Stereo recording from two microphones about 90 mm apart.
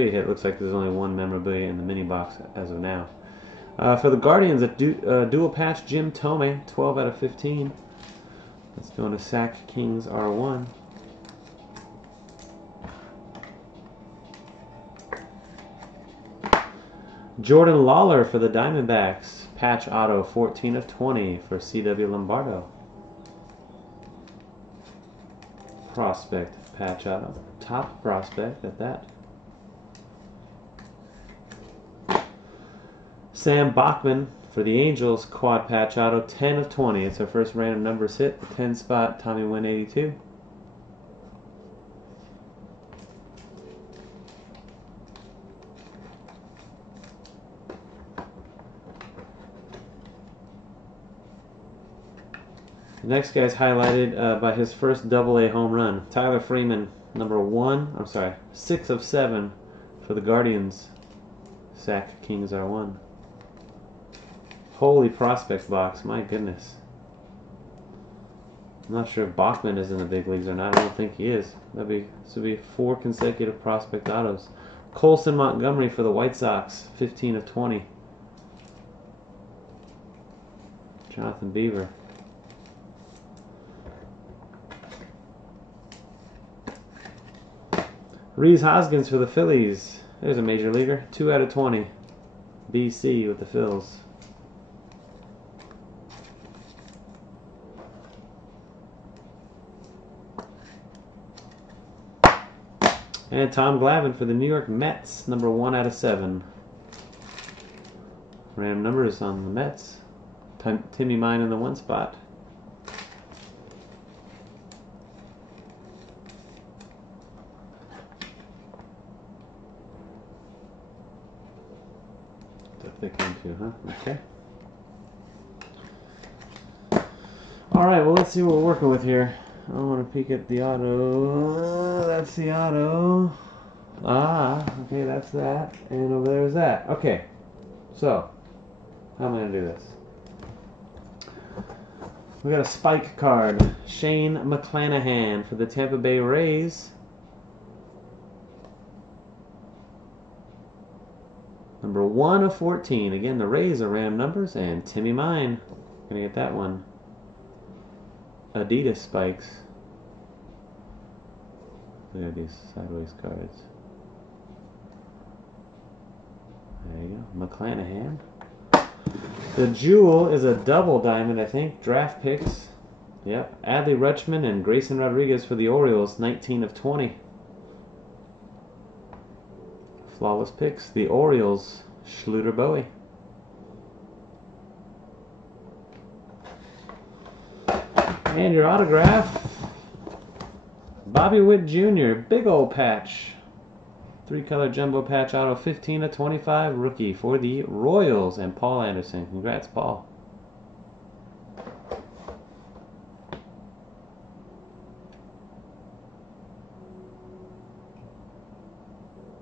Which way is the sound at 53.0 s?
55° right (ahead or behind).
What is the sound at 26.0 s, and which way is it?
Speech, 55° right (ahead or behind).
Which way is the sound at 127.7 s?
55° right (ahead or behind).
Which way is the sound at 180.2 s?
45° right (ahead or behind).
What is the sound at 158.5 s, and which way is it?
Speech, 50° right (ahead or behind).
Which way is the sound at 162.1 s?
55° right (ahead or behind).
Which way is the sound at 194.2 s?
55° right (ahead or behind).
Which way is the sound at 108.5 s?
50° right (ahead or behind).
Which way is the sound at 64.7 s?
55° right (ahead or behind).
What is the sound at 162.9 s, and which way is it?
Speech, 45° right (ahead or behind).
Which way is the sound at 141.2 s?
60° right (ahead or behind).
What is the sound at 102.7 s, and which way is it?
Speech, 50° right (ahead or behind).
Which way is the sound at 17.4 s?
55° right (ahead or behind).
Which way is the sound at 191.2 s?
60° right (ahead or behind).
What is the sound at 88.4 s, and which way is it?
Speech, 55° right (ahead or behind).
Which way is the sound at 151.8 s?
50° right (ahead or behind).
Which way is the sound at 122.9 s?
55° right (ahead or behind).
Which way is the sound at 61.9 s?
45° right (ahead or behind).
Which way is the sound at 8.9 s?
50° right (ahead or behind).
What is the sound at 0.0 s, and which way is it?
Speech, 55° right (ahead or behind).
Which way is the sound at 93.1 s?
60° right (ahead or behind).